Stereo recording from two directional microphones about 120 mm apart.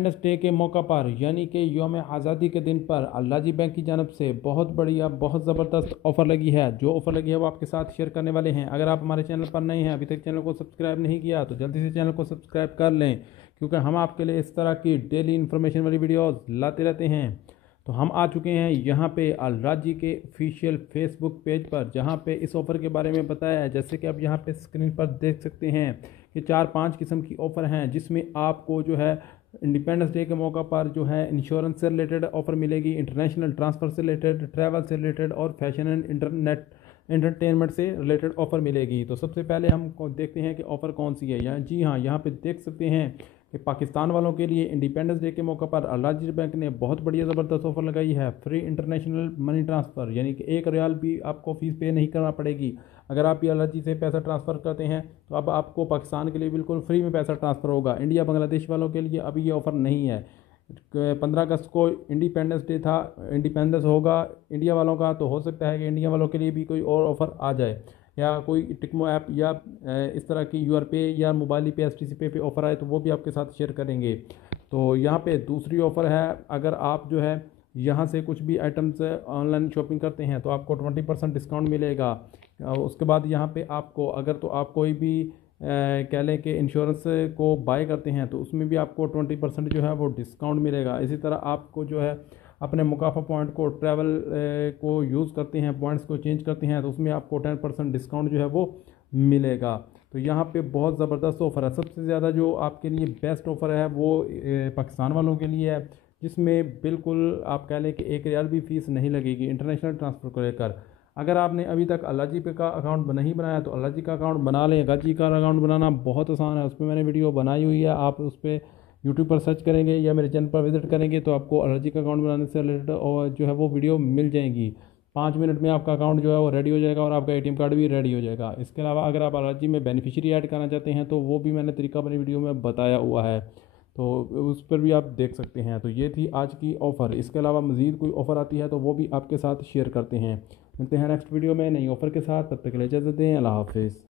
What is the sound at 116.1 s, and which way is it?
Speech, 55° left (ahead or behind).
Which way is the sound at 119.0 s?
15° left (ahead or behind).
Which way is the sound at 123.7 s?
40° left (ahead or behind).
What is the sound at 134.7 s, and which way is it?
Speech, 30° left (ahead or behind).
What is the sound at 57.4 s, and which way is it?
Speech, 25° left (ahead or behind).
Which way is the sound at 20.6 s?
15° left (ahead or behind).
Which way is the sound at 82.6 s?
10° left (ahead or behind).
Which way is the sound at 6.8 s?
25° left (ahead or behind).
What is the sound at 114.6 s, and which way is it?
Speech, 50° left (ahead or behind).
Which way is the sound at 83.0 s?
20° left (ahead or behind).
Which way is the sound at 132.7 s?
45° left (ahead or behind).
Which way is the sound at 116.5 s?
30° left (ahead or behind).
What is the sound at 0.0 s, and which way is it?
Speech, 65° left (ahead or behind).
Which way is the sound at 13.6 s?
25° left (ahead or behind).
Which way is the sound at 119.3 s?
35° left (ahead or behind).